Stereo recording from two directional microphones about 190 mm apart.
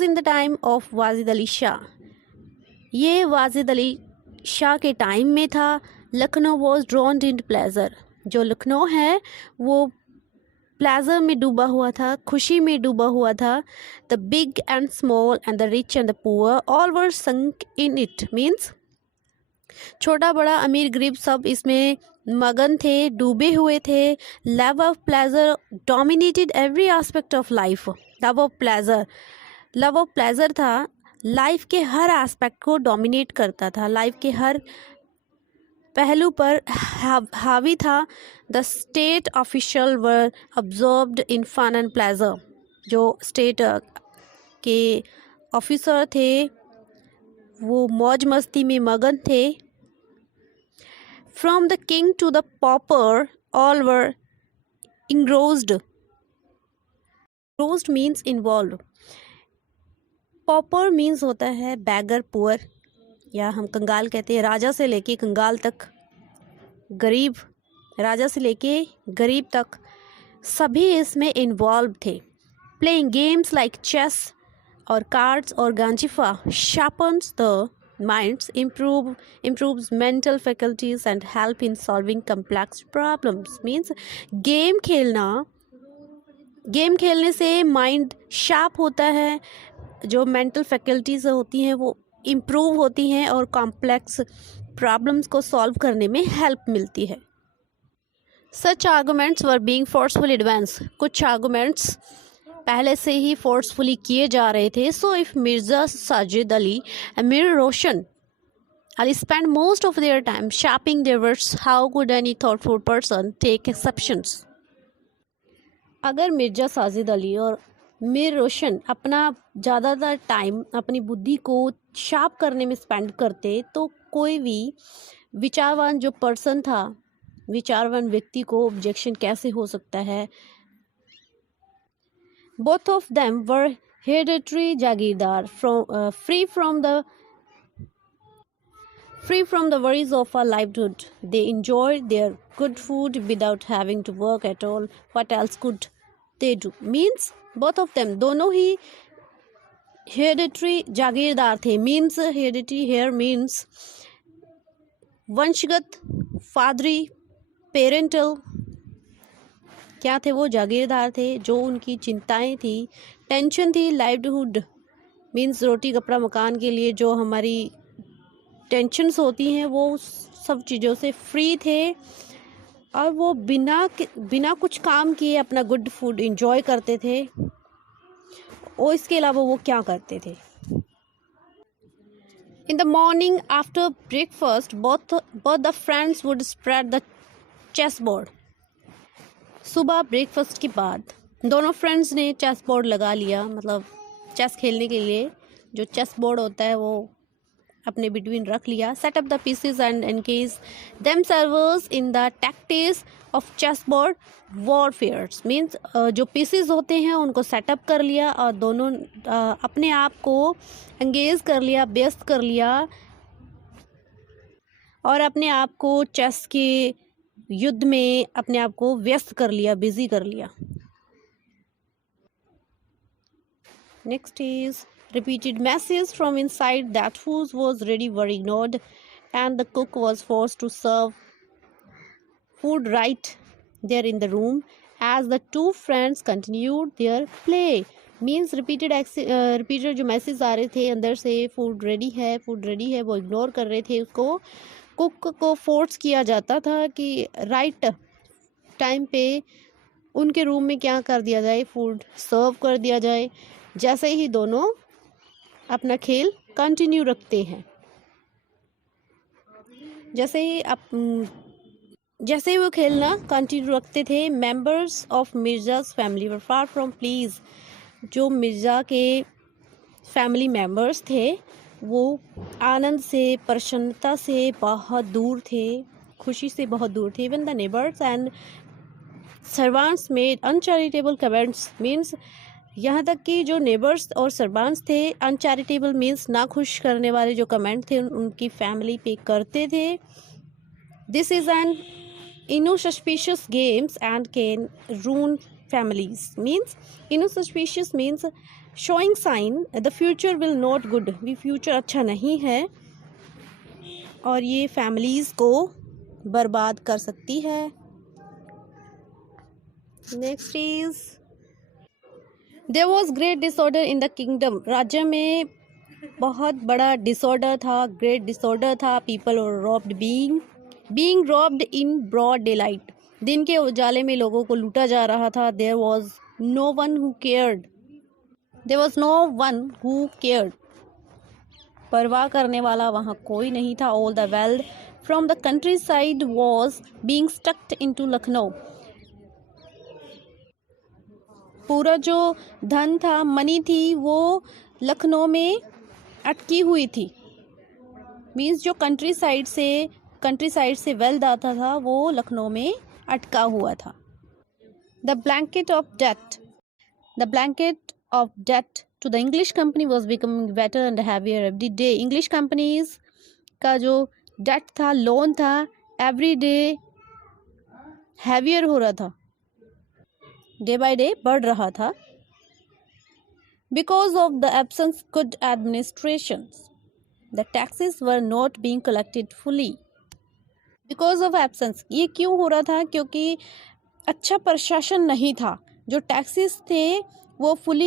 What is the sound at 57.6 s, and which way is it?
A woman's voice, 35° right (ahead or behind).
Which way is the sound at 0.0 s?
40° right (ahead or behind).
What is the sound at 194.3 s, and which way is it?
A woman's voice, 50° right (ahead or behind).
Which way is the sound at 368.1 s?
35° right (ahead or behind).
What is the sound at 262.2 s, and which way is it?
Speech, 40° right (ahead or behind).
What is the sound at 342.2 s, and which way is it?
A woman's voice, 35° right (ahead or behind).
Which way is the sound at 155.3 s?
40° right (ahead or behind).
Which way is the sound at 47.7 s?
40° right (ahead or behind).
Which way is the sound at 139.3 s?
30° right (ahead or behind).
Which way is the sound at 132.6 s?
35° right (ahead or behind).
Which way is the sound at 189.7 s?
45° right (ahead or behind).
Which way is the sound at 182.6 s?
40° right (ahead or behind).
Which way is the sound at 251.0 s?
40° right (ahead or behind).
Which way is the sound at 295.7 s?
40° right (ahead or behind).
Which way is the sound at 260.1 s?
40° right (ahead or behind).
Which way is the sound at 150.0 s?
40° right (ahead or behind).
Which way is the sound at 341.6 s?
35° right (ahead or behind).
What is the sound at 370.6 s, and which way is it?
A woman's voice, 25° right (ahead or behind).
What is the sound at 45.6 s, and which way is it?
A woman's voice, 50° right (ahead or behind).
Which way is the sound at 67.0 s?
40° right (ahead or behind).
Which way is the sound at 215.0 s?
35° right (ahead or behind).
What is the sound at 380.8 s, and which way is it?
A woman's voice, 25° right (ahead or behind).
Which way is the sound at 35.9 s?
50° right (ahead or behind).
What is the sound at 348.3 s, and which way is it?
A woman's voice, 30° right (ahead or behind).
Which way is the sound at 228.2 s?
35° right (ahead or behind).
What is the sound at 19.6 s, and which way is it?
Speech, 50° right (ahead or behind).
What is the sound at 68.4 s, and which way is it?
A woman's voice, 40° right (ahead or behind).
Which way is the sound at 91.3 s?
40° right (ahead or behind).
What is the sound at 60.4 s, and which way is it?
A woman's voice, 40° right (ahead or behind).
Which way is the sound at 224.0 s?
40° right (ahead or behind).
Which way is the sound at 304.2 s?
35° right (ahead or behind).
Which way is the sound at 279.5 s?
40° right (ahead or behind).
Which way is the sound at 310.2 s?
5° right (ahead or behind).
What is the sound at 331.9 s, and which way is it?
A woman's voice, 35° right (ahead or behind).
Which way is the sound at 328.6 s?
30° right (ahead or behind).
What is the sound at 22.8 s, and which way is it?
Speech, 45° right (ahead or behind).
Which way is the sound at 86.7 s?
40° right (ahead or behind).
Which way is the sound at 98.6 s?
40° right (ahead or behind).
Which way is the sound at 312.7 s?
40° right (ahead or behind).